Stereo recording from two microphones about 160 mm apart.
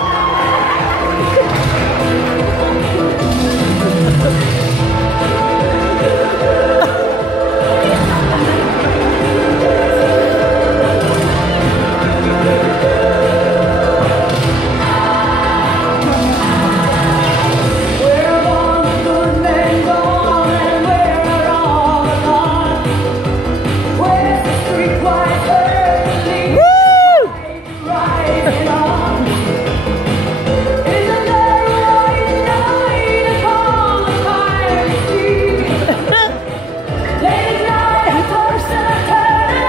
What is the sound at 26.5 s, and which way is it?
Crowd, 20° left (ahead or behind).